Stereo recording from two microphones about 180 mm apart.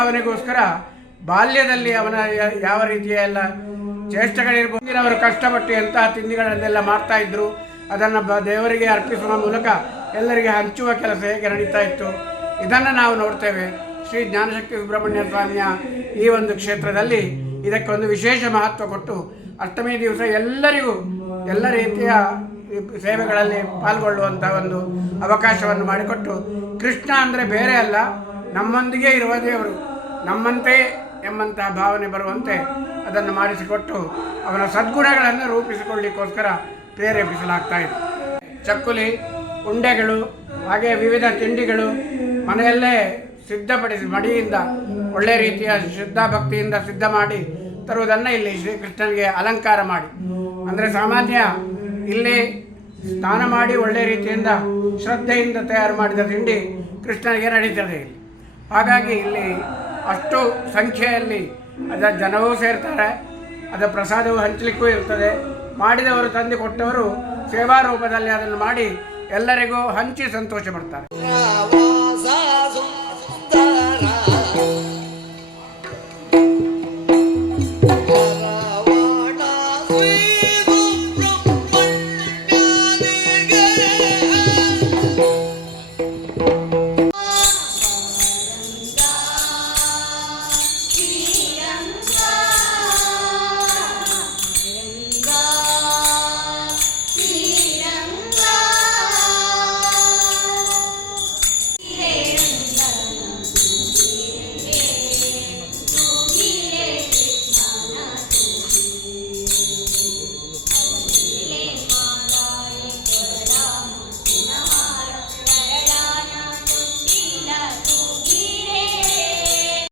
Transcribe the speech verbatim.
ಅವನಿಗೋಸ್ಕರ ಬಾಲ್ಯದಲ್ಲಿ ಅವನ ಯಾವ ರೀತಿಯ ಎಲ್ಲ ಚೇಷ್ಟೆಗಳಿರ್ಬೋದು, ಅವರು ಕಷ್ಟಪಟ್ಟು ಎಂತಹ ತಿಂಡಿಗಳನ್ನೆಲ್ಲ ಮಾಡ್ತಾ ಇದ್ರು, ಅದನ್ನು ಬ ದೇವರಿಗೆ ಅರ್ಪಿಸುವ ಮೂಲಕ ಎಲ್ಲರಿಗೆ ಹಂಚುವ ಕೆಲಸ ಹೇಗೆ ನಡೀತಾ ಇತ್ತು ಇದನ್ನು ನಾವು ನೋಡ್ತೇವೆ. ಶ್ರೀ ಜ್ಞಾನಶಕ್ತಿ ಸುಬ್ರಹ್ಮಣ್ಯ ಸ್ವಾಮಿಯ ಈ ಒಂದು ಕ್ಷೇತ್ರದಲ್ಲಿ ಇದಕ್ಕೊಂದು ವಿಶೇಷ ಮಹತ್ವ ಕೊಟ್ಟು ಅಷ್ಟಮಿ ದಿವಸ ಎಲ್ಲರಿಗೂ ಎಲ್ಲ ರೀತಿಯ ಸೇವೆಗಳಲ್ಲಿ ಪಾಲ್ಗೊಳ್ಳುವಂಥ ಒಂದು ಅವಕಾಶವನ್ನು ಮಾಡಿಕೊಟ್ಟು, ಕೃಷ್ಣ ಅಂದರೆ ಬೇರೆ ಅಲ್ಲ, ನಮ್ಮೊಂದಿಗೆ ಇರುವ ದೇವರು, ನಮ್ಮಂತೆ ಎಂಬಂತಹ ಭಾವನೆ ಬರುವಂತೆ ಅದನ್ನು ಮಾಡಿಸಿಕೊಟ್ಟು ಅವನ ಸದ್ಗುಣಗಳನ್ನು ರೂಪಿಸಿಕೊಳ್ಳಿಕ್ಕೋಸ್ಕರ ಪ್ರೇರೇಪಿಸಲಾಗ್ತಾ ಇದೆ. ಚಕ್ಕುಲಿ, ಉಂಡೆಗಳು, ಹಾಗೆ ವಿವಿಧ ತಿಂಡಿಗಳು ಮನೆಯಲ್ಲೇ ಸಿದ್ಧಪಡಿಸಿ ಮಡಿಯಿಂದ ಒಳ್ಳೆಯ ರೀತಿಯ ಶ್ರದ್ಧಾಭಕ್ತಿಯಿಂದ ಸಿದ್ಧ ಮಾಡಿ ತರುವುದನ್ನು ಇಲ್ಲಿ ಶ್ರೀಕೃಷ್ಣನಿಗೆ ಅಲಂಕಾರ ಮಾಡಿ, ಅಂದರೆ ಸಾಮಾನ್ಯ ಇಲ್ಲಿ ಸ್ನಾನ ಮಾಡಿ ಒಳ್ಳೆಯ ರೀತಿಯಿಂದ ಶ್ರದ್ಧೆಯಿಂದ ತಯಾರು ಮಾಡಿದ ತಿಂಡಿ ಕೃಷ್ಣನಿಗೆ ನಡೀತದೆ ಇಲ್ಲಿ. ಹಾಗಾಗಿ ಇಲ್ಲಿ ಅಷ್ಟು ಸಂಖ್ಯೆಯಲ್ಲಿ ಅದರ ಜನವೂ ಸೇರ್ತಾರೆ, ಅದರ ಪ್ರಸಾದವು ಹಂಚಲಿಕ್ಕೂ ಇರ್ತದೆ. ಮಾಡಿದವರು ತಂದು ಕೊಟ್ಟವರು ಸೇವಾ ರೂಪದಲ್ಲಿ ಅದನ್ನು ಮಾಡಿ ಎಲ್ಲರಿಗೂ ಹಂಚಿ ಸಂತೋಷ ಪಡ್ತಾರೆ.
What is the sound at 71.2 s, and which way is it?
Music, 25° right (ahead or behind).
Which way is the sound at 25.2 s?
5° left (ahead or behind).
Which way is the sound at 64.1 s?
5° left (ahead or behind).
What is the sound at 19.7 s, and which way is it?
A man's voice, 10° right (ahead or behind).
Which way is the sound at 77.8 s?
25° right (ahead or behind).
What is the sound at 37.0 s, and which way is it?
A man's voice, 5° right (ahead or behind).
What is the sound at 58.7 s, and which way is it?
Speech, 5° right (ahead or behind).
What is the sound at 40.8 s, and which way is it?
A man's voice, 5° left (ahead or behind).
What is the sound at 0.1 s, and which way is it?
A man's voice, centre (ahead or behind).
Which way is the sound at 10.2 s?
Centre (ahead or behind).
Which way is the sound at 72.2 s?
25° right (ahead or behind).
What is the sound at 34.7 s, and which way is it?
A man's voice, centre (ahead or behind).